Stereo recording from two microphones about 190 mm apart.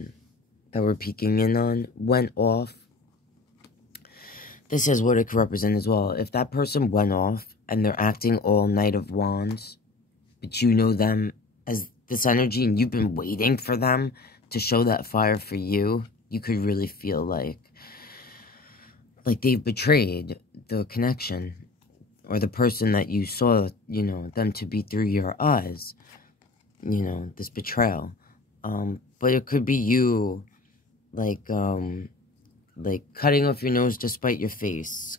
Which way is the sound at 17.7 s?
50° left (ahead or behind).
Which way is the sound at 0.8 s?
50° left (ahead or behind).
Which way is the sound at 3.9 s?
55° left (ahead or behind).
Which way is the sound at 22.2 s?
50° left (ahead or behind).